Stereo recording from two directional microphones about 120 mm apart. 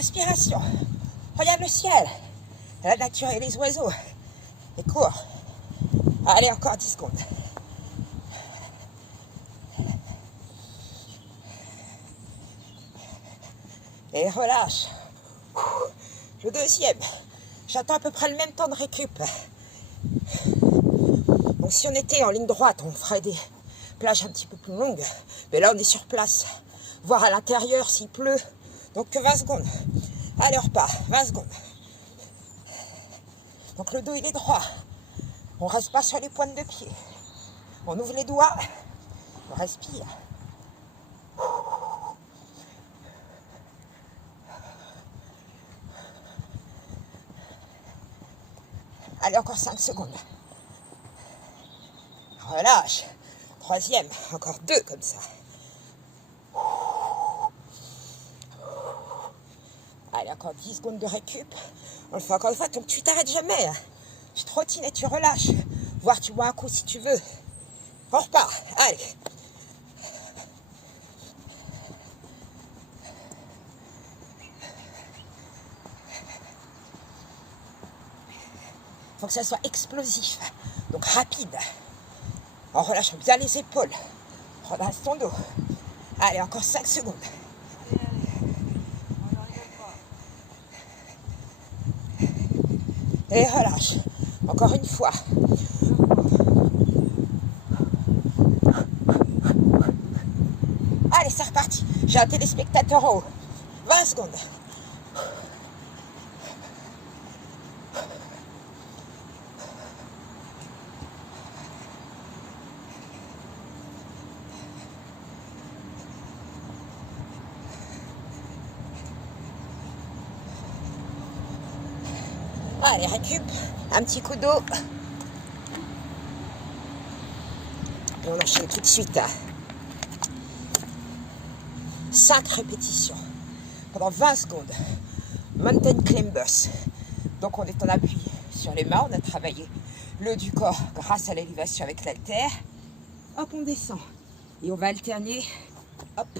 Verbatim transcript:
Respiration. Regarde le ciel, la nature et les oiseaux. Et cours. Allez, encore dix secondes. Et relâche. Le deuxième. J'attends à peu près le même temps de récup. Donc si on était en ligne droite, on ferait des plages un petit peu plus longues. Mais là, on est sur place. Voir à l'intérieur s'il pleut. Donc vingt secondes. Allez, on repart. vingt secondes. Donc le dos, il est droit. On ne reste pas sur les pointes de pied. On ouvre les doigts. On respire. Allez, encore cinq secondes. Relâche. Troisième. Encore deux comme ça. Allez, encore dix secondes de récup. On le fait encore une fois. Donc tu t'arrêtes jamais. Hein. Tu trottines et tu relâches. Voire tu bois un coup si tu veux. On repart. Allez. Il faut que ça soit explosif. Donc rapide. En relâchant bien les épaules. Relâche ton dos. Allez, encore cinq secondes. Et relâche. Encore une fois. Allez, c'est reparti. J'ai un téléspectateur en haut. vingt secondes. Allez, récup, un petit coup d'eau. Et on enchaîne tout de suite. cinq répétitions pendant vingt secondes. Mountain climbers. Donc on est en appui sur les mains. On a travaillé le haut du corps grâce à l'élévation avec l'haltère. Hop, on descend. Et on va alterner. Hop,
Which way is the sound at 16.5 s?
45° left (ahead or behind).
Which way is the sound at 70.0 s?
40° left (ahead or behind).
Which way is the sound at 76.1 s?
35° left (ahead or behind).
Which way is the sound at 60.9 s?
35° left (ahead or behind).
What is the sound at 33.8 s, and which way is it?
Speech, 40° left (ahead or behind).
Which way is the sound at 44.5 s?
30° left (ahead or behind).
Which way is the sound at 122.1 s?
35° left (ahead or behind).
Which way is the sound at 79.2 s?
35° left (ahead or behind).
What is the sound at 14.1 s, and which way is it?
Speech, 35° left (ahead or behind).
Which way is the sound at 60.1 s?
40° left (ahead or behind).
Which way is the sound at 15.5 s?
55° left (ahead or behind).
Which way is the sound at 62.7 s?
45° left (ahead or behind).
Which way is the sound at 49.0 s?
35° left (ahead or behind).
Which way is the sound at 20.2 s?
40° left (ahead or behind).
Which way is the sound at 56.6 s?
30° left (ahead or behind).